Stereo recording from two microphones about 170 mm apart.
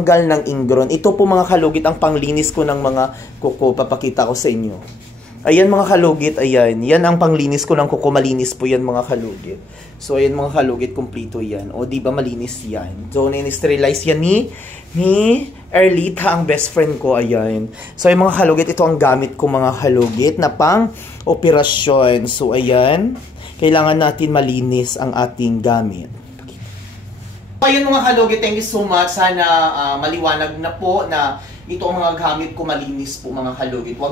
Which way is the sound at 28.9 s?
20° right (ahead or behind).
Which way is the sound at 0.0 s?
15° left (ahead or behind).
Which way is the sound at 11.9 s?
5° left (ahead or behind).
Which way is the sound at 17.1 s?
10° left (ahead or behind).